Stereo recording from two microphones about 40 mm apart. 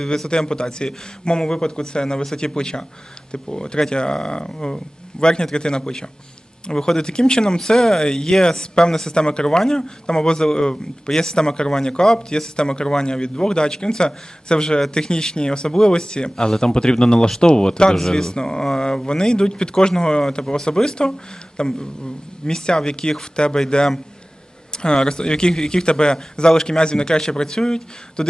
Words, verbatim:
Висоти ампутації. В моєму випадку це на висоті плеча. Типу, третя, верхня третина плеча. Виходить таким чином, це є певна система керування, там або є система керування КАПТ, є система керування від двох датчиків, це, це вже технічні особливості. Але там потрібно налаштовувати. Так, дуже... звісно. Вони йдуть під кожного типу, особисто, там місця, в яких в тебе йде, в яких, в яких в тебе залишки м'язів найкраще працюють, туди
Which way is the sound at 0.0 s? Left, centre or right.
Centre.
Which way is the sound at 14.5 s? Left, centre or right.
Centre.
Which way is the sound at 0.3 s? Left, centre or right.
Left.